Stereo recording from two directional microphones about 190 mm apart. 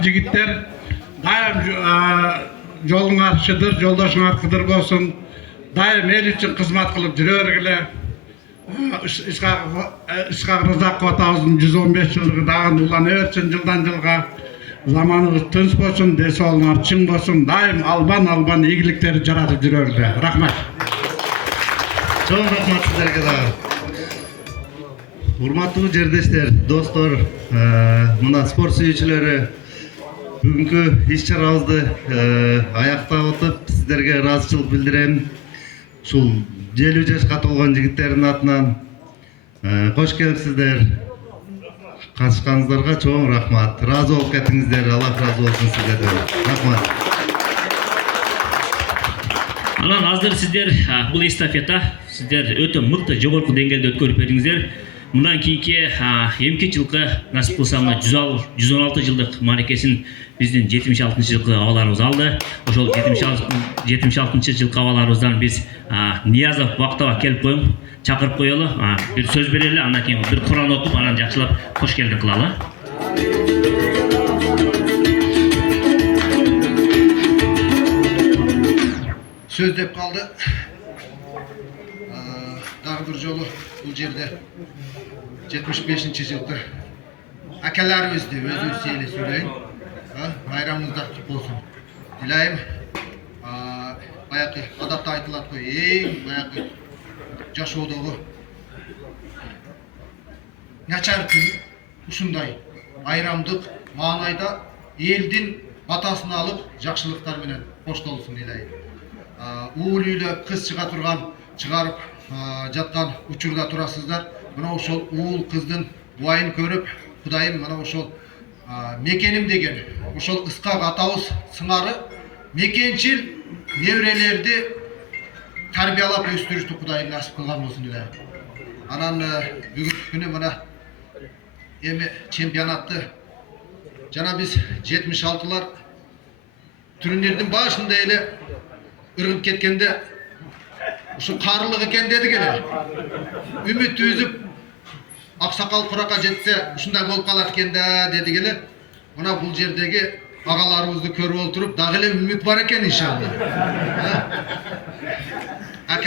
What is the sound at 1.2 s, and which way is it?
A man's voice, 70° left (ahead or behind).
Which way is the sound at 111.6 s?
60° left (ahead or behind).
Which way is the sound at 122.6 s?
60° left (ahead or behind).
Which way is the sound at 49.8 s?
65° left (ahead or behind).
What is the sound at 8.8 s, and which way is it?
A man's voice, 70° left (ahead or behind).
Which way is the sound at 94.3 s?
60° left (ahead or behind).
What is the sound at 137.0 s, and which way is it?
A man's voice, 55° left (ahead or behind).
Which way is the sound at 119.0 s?
65° left (ahead or behind).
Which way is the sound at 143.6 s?
55° left (ahead or behind).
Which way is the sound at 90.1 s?
60° left (ahead or behind).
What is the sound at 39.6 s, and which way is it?
A man's voice, 65° left (ahead or behind).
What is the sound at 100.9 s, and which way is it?
A man's voice, 60° left (ahead or behind).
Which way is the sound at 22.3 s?
65° left (ahead or behind).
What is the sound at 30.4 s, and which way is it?
A man's voice, 65° left (ahead or behind).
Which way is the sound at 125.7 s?
65° left (ahead or behind).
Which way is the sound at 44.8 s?
70° left (ahead or behind).